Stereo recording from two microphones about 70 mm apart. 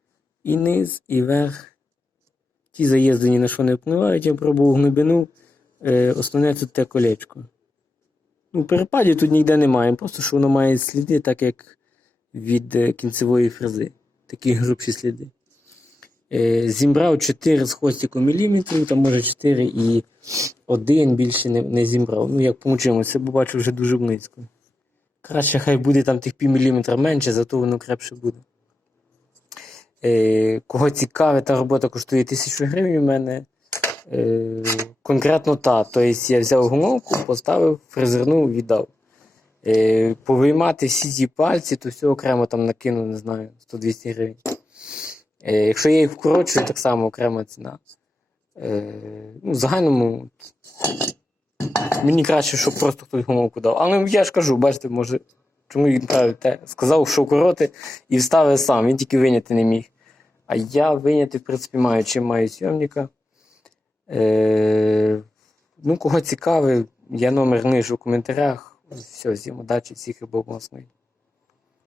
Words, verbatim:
і низ, і верх. Ті заїзди ні на що не впливають, я пробував глибину. Е, основне тут те колечко. Ну, перепадів тут ніде немає, просто що воно має сліди, так як від кінцевої фрези. Такі грубші сліди. Е, зімбрав чотири з хвостиком міліметрів, там може чотири і один більше не, не зімбрав. Ну, як помучимося, бо бачу вже дуже близько. Краще хай буде там тих пів міліметра менше, зато воно крепше буде. Е, кого цікавить, та робота коштує тисячу гривень у мене. Е, конкретно та, тобто я взяв гумовку, поставив, фрезернув, віддав. Е, повиймати всі ці пальці, то все окремо там накину, не знаю, сто-двісті гривень. Е, якщо я їх вкорочую, так само окрема ціна. Е, ну, в загальному мені краще, щоб просто хтось гумовку дав. Але я ж кажу, бачите, може, чому він править те. Сказав, що короти і вставив сам, він тільки виняти не міг. А я виняти, в принципі, маю, чим маю сйомника. Е, ну, кого цікавий, я номер лишу в коментарях. Все, всім удачі, всіх і Бог благословить.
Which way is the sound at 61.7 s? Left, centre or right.
Centre.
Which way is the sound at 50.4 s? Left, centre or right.
Left.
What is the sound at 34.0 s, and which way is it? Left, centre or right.
Speech, centre.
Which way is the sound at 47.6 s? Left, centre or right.
Centre.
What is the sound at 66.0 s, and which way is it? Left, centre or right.
Speech, centre.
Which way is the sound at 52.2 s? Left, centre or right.
Centre.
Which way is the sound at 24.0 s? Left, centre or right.
Left.